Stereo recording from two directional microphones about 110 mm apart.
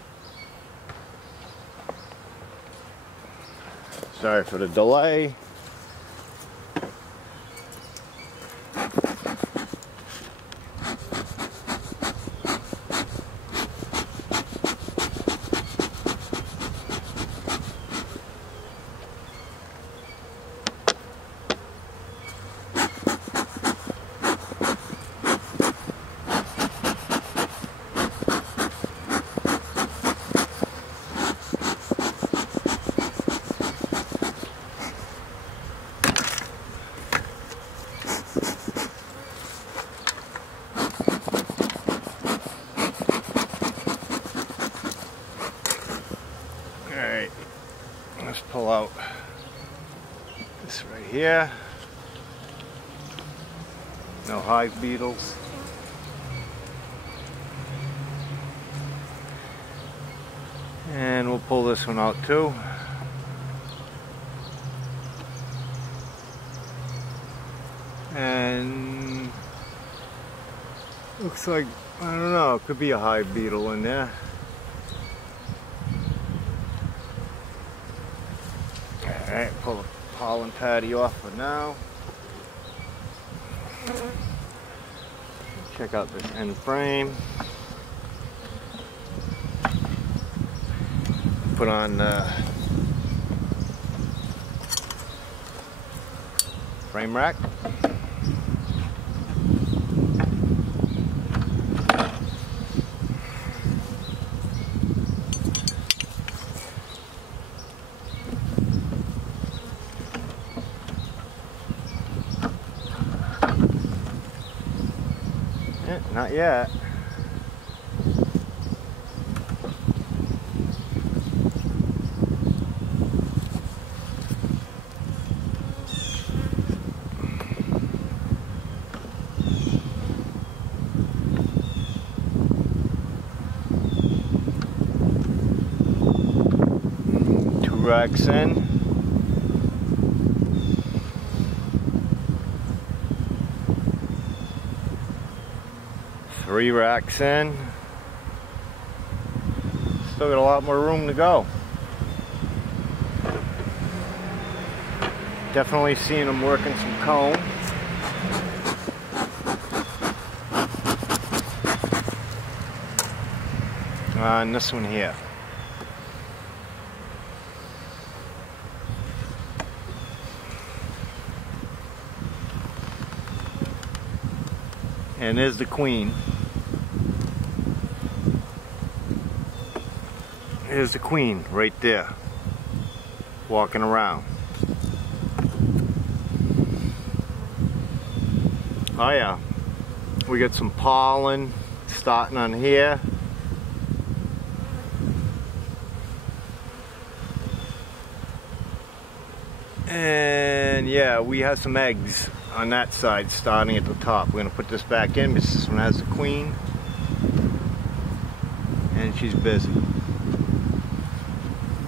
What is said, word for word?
Sorry for the delay. Let's pull out this right here. No hive beetles. And we'll pull this one out too. And looks like, I don't know, it could be a hive beetle in there. Alright, pull the pollen patty off for now. Check out this end frame. Put on uh, frame rack. Not yet. Two racks in. Three racks in. Still got a lot more room to go. Definitely seeing them working some comb. Uh, and this one here. And there's the queen. Here's the queen right there, walking around. Oh yeah, we got some pollen starting on here. And yeah, we have some eggs on that side starting at the top. We're gonna put this back in because this one has the queen. And she's busy.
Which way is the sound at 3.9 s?
5° left (ahead or behind).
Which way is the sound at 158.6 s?
20° left (ahead or behind).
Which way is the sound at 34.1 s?
40° left (ahead or behind).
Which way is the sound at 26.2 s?
10° left (ahead or behind).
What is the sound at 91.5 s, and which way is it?
Speech, 20° left (ahead or behind).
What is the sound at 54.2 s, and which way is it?
Speech, 20° left (ahead or behind).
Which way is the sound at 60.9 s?
15° left (ahead or behind).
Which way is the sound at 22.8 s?
20° left (ahead or behind).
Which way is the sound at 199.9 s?
15° left (ahead or behind).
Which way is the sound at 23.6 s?
20° left (ahead or behind).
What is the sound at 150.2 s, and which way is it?
Speech, 10° left (ahead or behind).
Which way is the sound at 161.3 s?
15° left (ahead or behind).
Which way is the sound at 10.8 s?
25° left (ahead or behind).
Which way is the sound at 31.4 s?
60° left (ahead or behind).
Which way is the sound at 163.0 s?
20° left (ahead or behind).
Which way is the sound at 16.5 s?
50° left (ahead or behind).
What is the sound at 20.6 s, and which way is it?
Insect, 5° left (ahead or behind).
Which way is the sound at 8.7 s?
15° left (ahead or behind).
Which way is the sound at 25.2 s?
20° left (ahead or behind).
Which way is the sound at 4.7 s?
35° left (ahead or behind).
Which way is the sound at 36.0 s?
20° left (ahead or behind).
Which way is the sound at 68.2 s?
20° left (ahead or behind).